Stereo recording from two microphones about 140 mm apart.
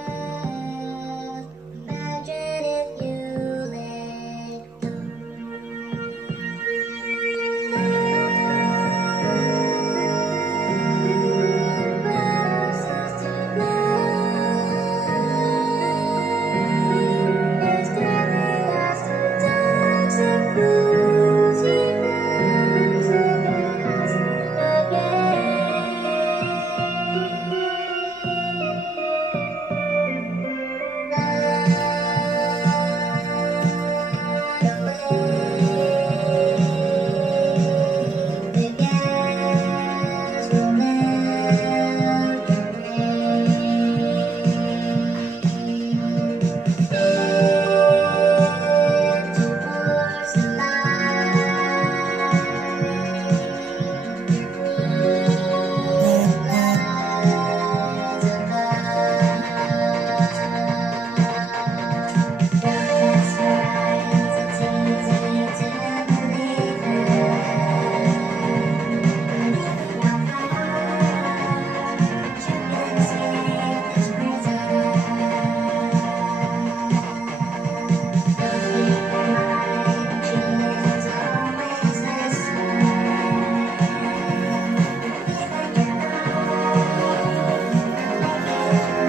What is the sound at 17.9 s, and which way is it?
Music, 5° left (ahead or behind).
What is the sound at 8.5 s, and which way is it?
Music, 15° left (ahead or behind).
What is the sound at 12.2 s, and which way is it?
Music, 20° left (ahead or behind).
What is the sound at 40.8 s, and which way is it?
Music, 20° left (ahead or behind).